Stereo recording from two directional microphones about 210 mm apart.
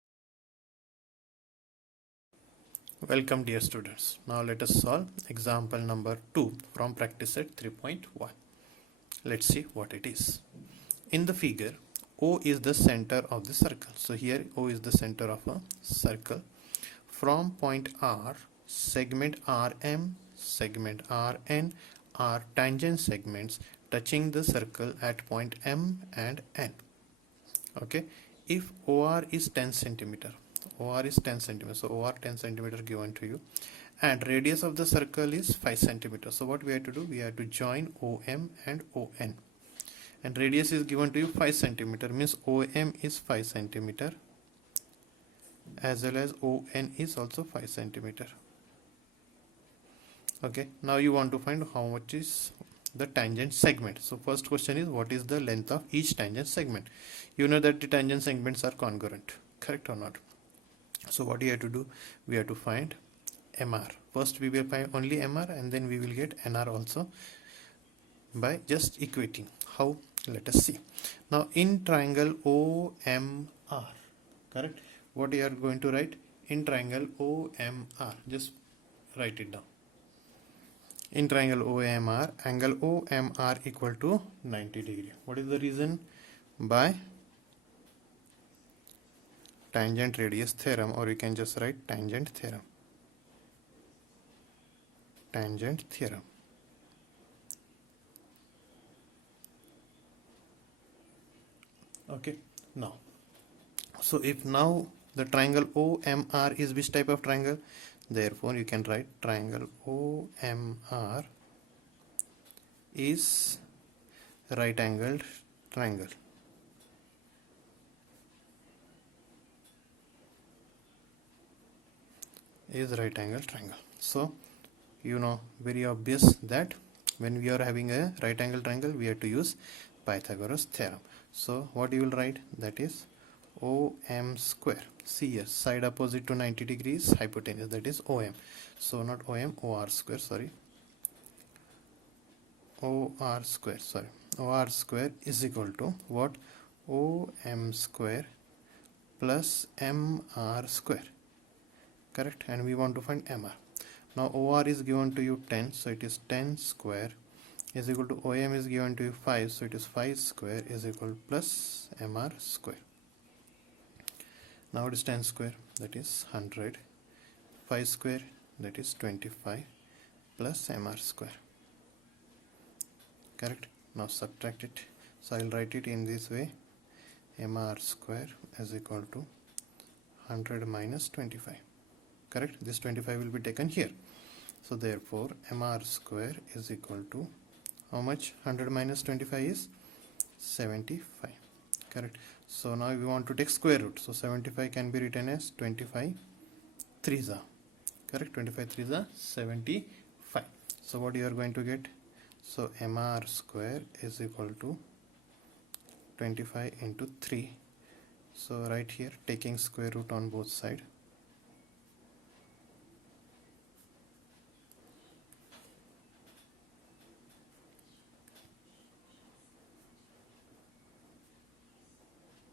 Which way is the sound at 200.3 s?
50° right (ahead or behind).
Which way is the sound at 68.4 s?
50° right (ahead or behind).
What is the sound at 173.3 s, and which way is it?
Speech, 50° right (ahead or behind).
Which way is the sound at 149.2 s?
50° right (ahead or behind).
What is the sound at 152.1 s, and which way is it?
Speech, 50° right (ahead or behind).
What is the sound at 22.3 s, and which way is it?
Speech, 50° right (ahead or behind).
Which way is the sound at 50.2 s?
50° right (ahead or behind).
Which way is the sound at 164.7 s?
45° right (ahead or behind).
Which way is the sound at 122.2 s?
50° right (ahead or behind).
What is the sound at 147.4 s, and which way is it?
Speech, 50° right (ahead or behind).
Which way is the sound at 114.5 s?
50° right (ahead or behind).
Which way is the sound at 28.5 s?
50° right (ahead or behind).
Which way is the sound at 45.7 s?
50° right (ahead or behind).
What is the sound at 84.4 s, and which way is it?
Speech, 35° right (ahead or behind).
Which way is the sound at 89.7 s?
50° right (ahead or behind).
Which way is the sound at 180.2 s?
50° right (ahead or behind).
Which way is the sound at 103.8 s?
45° right (ahead or behind).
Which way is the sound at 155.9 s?
45° right (ahead or behind).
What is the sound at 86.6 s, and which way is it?
Speech, 45° right (ahead or behind).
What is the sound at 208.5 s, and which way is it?
Speech, 50° right (ahead or behind).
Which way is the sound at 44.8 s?
50° right (ahead or behind).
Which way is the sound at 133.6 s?
45° right (ahead or behind).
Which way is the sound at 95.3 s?
50° right (ahead or behind).